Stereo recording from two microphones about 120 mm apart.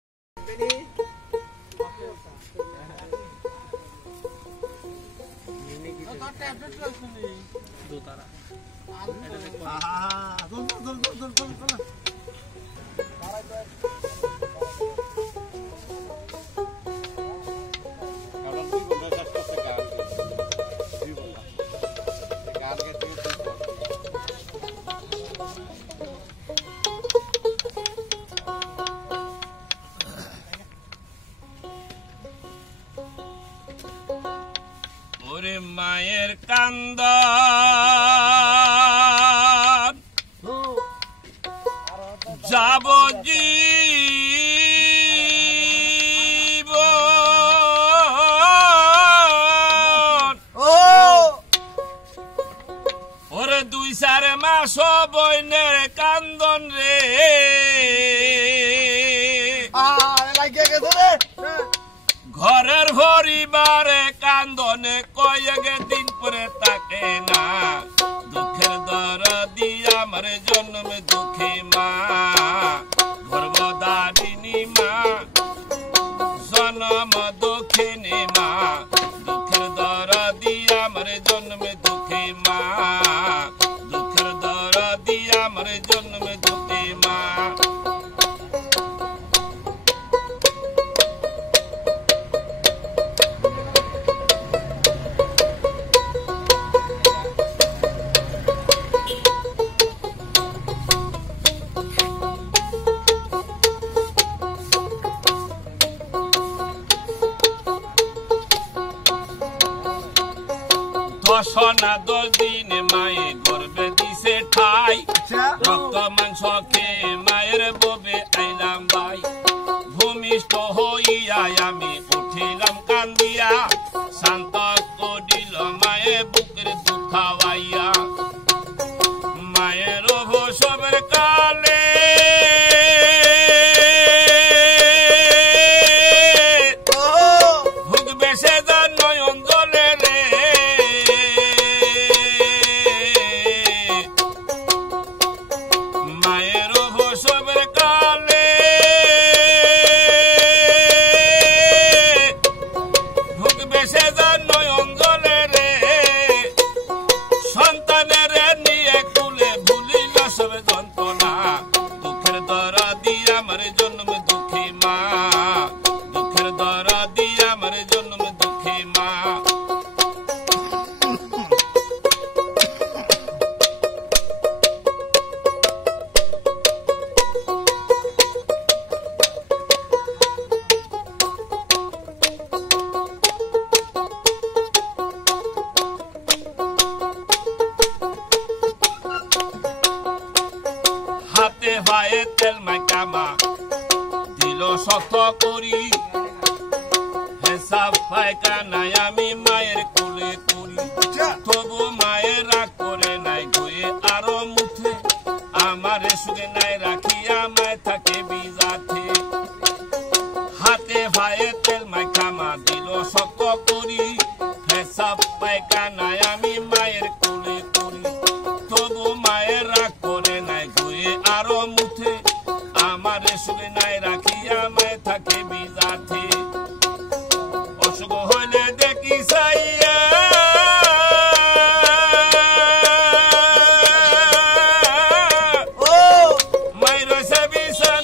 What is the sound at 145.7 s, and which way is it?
Music, 15° right (ahead or behind).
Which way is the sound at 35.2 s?
5° right (ahead or behind).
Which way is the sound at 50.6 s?
15° left (ahead or behind).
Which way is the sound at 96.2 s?
10° right (ahead or behind).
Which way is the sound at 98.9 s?
10° right (ahead or behind).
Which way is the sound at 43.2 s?
15° right (ahead or behind).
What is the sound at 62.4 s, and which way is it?
A man's voice, 15° right (ahead or behind).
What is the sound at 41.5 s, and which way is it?
Music, 15° right (ahead or behind).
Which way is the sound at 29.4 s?
15° left (ahead or behind).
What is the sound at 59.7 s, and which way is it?
Music, 20° left (ahead or behind).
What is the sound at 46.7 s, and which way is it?
Music, 20° right (ahead or behind).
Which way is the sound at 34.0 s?
5° right (ahead or behind).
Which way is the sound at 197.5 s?
5° right (ahead or behind).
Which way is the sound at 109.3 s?
5° right (ahead or behind).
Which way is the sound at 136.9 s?
25° left (ahead or behind).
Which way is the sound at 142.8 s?
15° right (ahead or behind).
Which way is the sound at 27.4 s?
20° right (ahead or behind).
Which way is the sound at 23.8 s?
5° left (ahead or behind).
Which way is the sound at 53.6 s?
20° right (ahead or behind).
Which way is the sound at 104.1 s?
15° right (ahead or behind).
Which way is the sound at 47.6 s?
20° right (ahead or behind).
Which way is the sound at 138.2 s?
15° right (ahead or behind).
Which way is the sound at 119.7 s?
10° right (ahead or behind).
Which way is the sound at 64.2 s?
15° right (ahead or behind).